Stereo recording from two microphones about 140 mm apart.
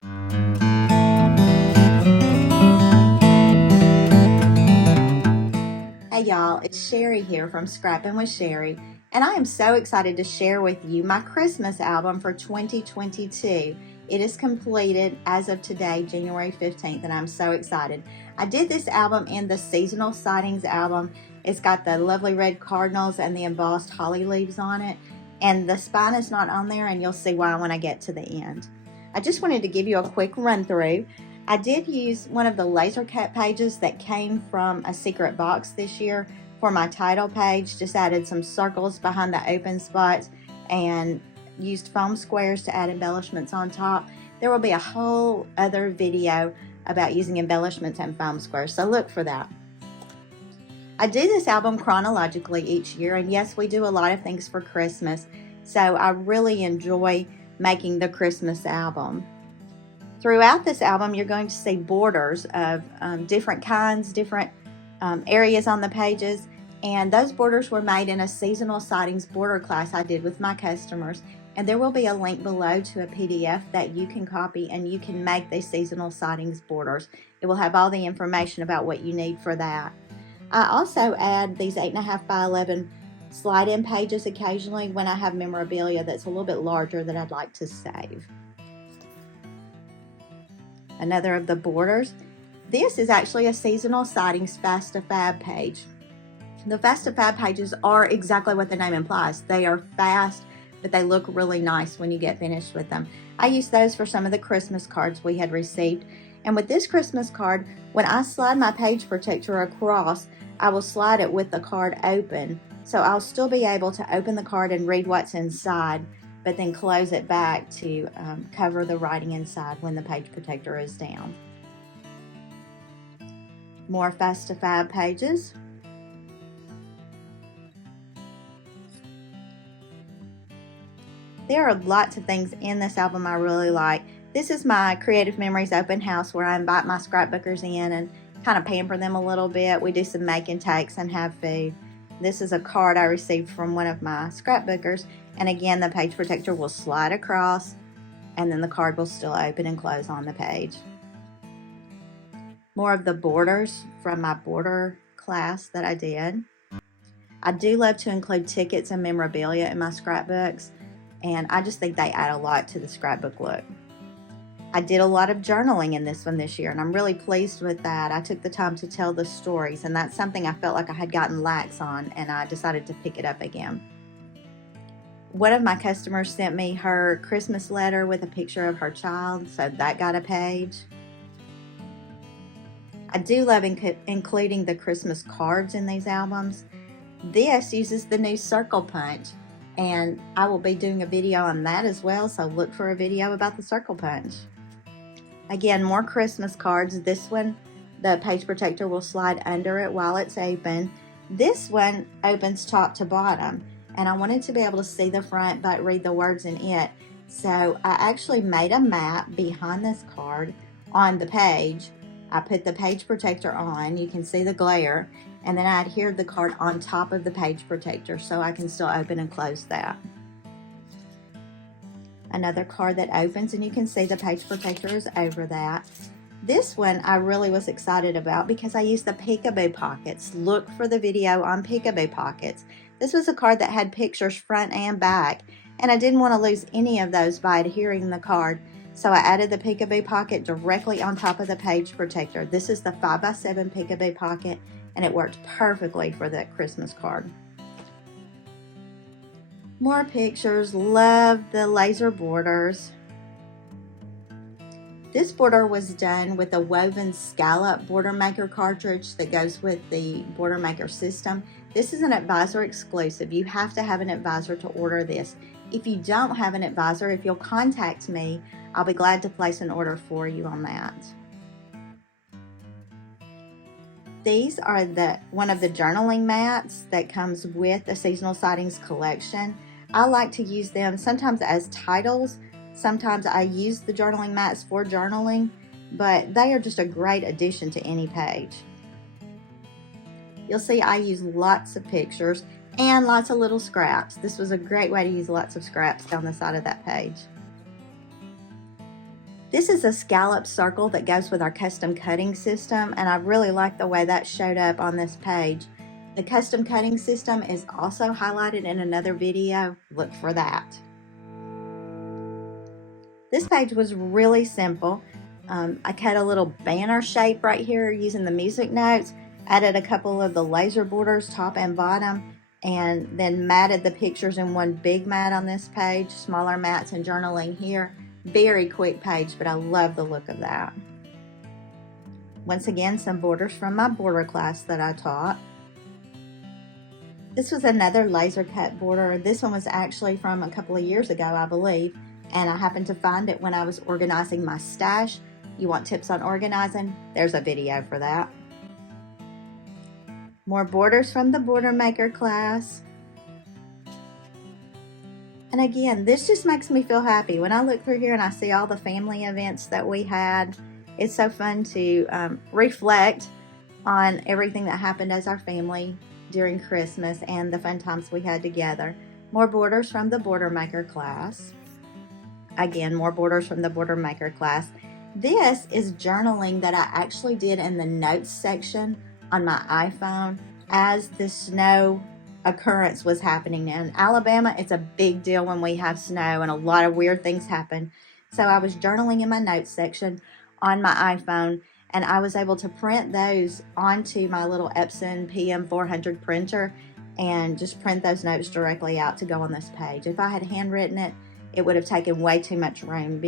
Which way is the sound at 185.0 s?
25° left (ahead or behind).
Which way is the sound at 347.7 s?
25° left (ahead or behind).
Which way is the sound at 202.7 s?
35° left (ahead or behind).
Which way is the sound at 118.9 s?
25° left (ahead or behind).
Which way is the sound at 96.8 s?
30° left (ahead or behind).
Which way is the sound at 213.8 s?
30° left (ahead or behind).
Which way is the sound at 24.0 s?
30° left (ahead or behind).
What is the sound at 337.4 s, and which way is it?
A woman's voice, 30° left (ahead or behind).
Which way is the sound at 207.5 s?
35° left (ahead or behind).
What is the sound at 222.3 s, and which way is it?
A woman's voice, 30° left (ahead or behind).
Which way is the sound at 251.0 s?
20° left (ahead or behind).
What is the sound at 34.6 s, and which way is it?
Speech, 20° left (ahead or behind).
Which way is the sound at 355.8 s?
30° left (ahead or behind).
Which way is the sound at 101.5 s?
30° left (ahead or behind).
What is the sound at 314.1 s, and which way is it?
A woman's voice, 30° left (ahead or behind).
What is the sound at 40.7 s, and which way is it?
Speech, 15° left (ahead or behind).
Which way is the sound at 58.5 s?
25° right (ahead or behind).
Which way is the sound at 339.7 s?
35° left (ahead or behind).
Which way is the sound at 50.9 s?
10° right (ahead or behind).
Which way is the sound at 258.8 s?
30° left (ahead or behind).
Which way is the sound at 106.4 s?
15° right (ahead or behind).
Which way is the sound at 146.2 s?
10° left (ahead or behind).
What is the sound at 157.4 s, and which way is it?
Speech, 15° left (ahead or behind).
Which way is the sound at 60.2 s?
5° right (ahead or behind).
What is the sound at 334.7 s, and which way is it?
A woman's voice, 35° left (ahead or behind).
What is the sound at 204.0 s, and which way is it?
Speech, 30° left (ahead or behind).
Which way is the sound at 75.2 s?
20° left (ahead or behind).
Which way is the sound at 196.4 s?
5° right (ahead or behind).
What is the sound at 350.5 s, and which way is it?
Speech, 30° left (ahead or behind).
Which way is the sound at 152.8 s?
20° left (ahead or behind).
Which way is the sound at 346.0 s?
25° left (ahead or behind).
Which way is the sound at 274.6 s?
30° left (ahead or behind).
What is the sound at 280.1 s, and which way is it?
A woman's voice, 70° left (ahead or behind).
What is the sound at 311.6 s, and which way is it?
Music, 15° left (ahead or behind).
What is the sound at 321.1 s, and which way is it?
Speech, 30° left (ahead or behind).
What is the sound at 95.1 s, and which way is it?
A woman's voice, 25° left (ahead or behind).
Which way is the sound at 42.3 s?
20° left (ahead or behind).